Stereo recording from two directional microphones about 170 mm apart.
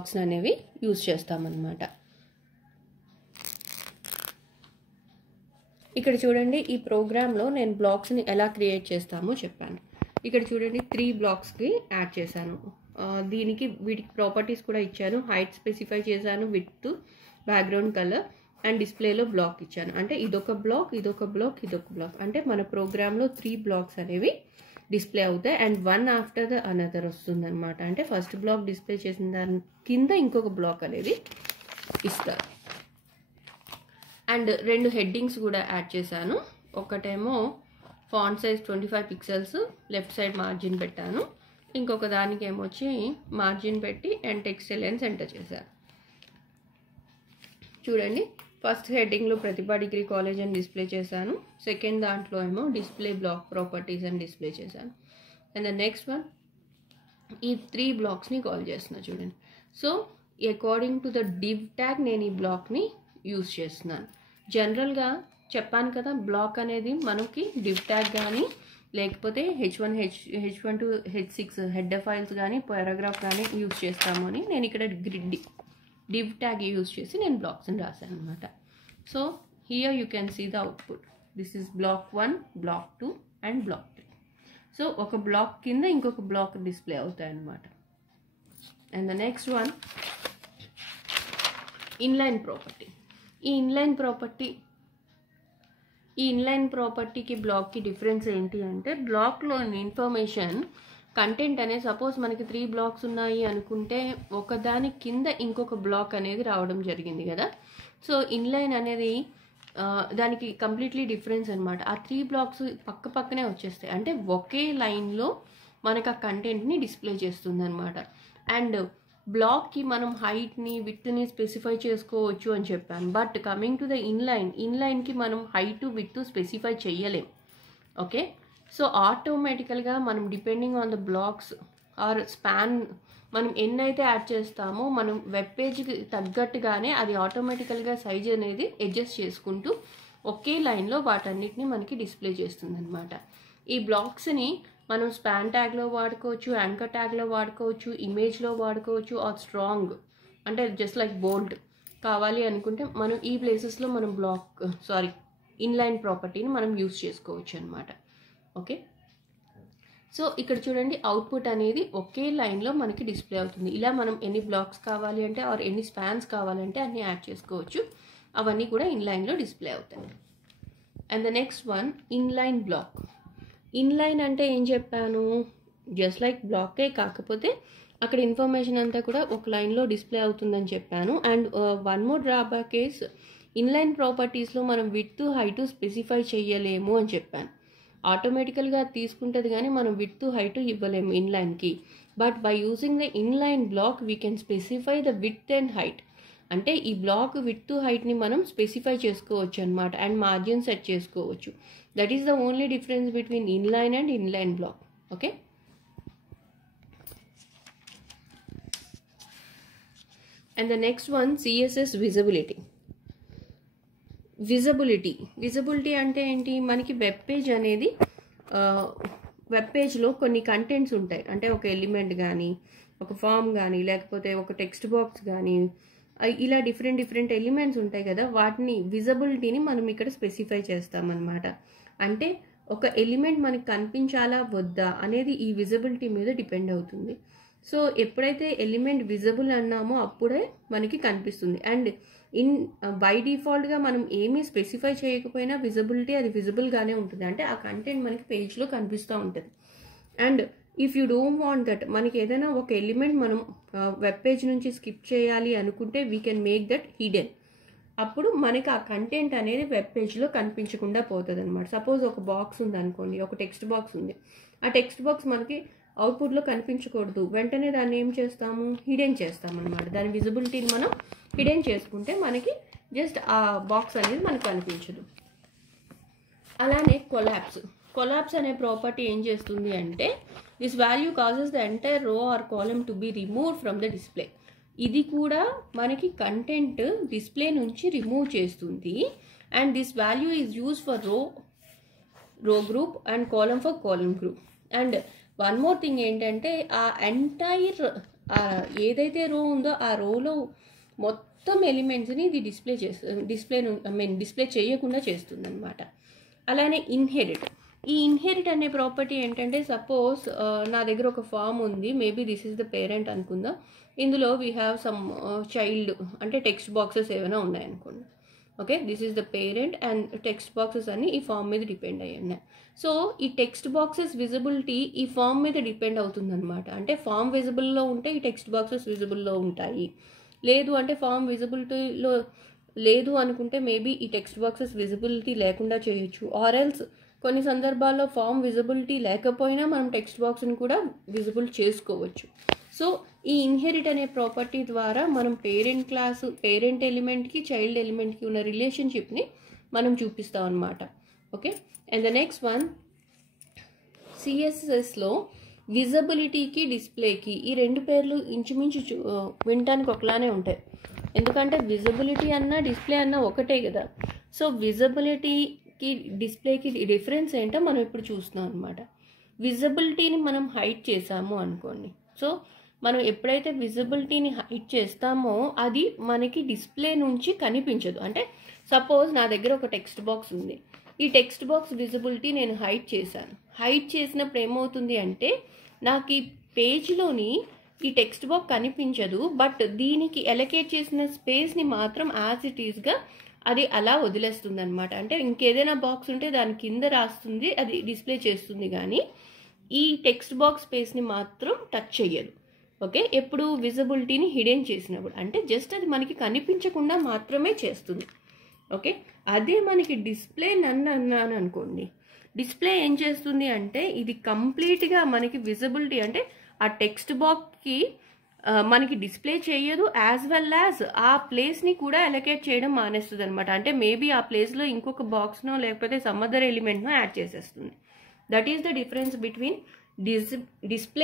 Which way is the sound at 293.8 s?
45° right (ahead or behind).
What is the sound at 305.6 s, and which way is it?
A woman's voice, 40° right (ahead or behind).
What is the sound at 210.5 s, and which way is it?
Speech, 50° right (ahead or behind).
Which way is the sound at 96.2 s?
40° right (ahead or behind).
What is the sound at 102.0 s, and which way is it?
A woman's voice, 20° right (ahead or behind).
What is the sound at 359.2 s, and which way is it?
A woman's voice, 35° right (ahead or behind).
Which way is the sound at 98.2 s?
25° right (ahead or behind).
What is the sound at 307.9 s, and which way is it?
A woman's voice, 30° right (ahead or behind).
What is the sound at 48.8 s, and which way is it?
A woman's voice, 40° right (ahead or behind).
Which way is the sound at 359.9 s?
25° right (ahead or behind).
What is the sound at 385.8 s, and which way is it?
A woman's voice, 35° right (ahead or behind).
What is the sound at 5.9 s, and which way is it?
A woman's voice, 40° right (ahead or behind).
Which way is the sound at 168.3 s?
35° right (ahead or behind).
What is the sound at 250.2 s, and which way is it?
Speech, 60° right (ahead or behind).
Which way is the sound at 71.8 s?
45° right (ahead or behind).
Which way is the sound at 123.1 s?
20° right (ahead or behind).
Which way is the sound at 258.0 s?
45° right (ahead or behind).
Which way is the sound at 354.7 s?
45° right (ahead or behind).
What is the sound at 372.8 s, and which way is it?
A woman's voice, 40° right (ahead or behind).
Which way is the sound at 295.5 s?
30° right (ahead or behind).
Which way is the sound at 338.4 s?
35° right (ahead or behind).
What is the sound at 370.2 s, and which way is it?
A woman's voice, 45° right (ahead or behind).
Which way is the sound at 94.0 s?
25° right (ahead or behind).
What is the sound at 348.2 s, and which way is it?
A woman's voice, 40° right (ahead or behind).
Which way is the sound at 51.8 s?
45° right (ahead or behind).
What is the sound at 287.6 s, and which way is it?
A woman's voice, 45° right (ahead or behind).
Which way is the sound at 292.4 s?
35° right (ahead or behind).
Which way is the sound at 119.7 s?
35° right (ahead or behind).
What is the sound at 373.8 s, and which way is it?
Speech, 20° left (ahead or behind).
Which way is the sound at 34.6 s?
35° right (ahead or behind).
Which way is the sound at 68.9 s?
35° right (ahead or behind).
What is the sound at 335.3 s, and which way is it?
A woman's voice, 25° right (ahead or behind).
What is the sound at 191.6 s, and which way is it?
Speech, 50° right (ahead or behind).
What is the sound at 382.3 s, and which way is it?
A woman's voice, 35° right (ahead or behind).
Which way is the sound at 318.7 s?
35° right (ahead or behind).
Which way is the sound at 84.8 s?
50° right (ahead or behind).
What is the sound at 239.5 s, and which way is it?
Speech, 65° right (ahead or behind).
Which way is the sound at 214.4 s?
55° right (ahead or behind).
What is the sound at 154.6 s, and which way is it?
Speech, 30° right (ahead or behind).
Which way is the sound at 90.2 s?
10° right (ahead or behind).